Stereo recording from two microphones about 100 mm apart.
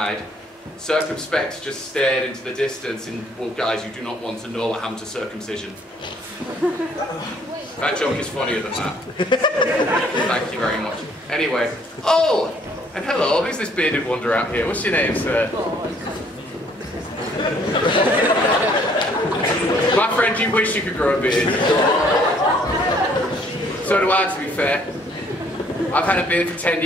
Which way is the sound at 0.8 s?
5° left (ahead or behind).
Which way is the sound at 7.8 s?
10° left (ahead or behind).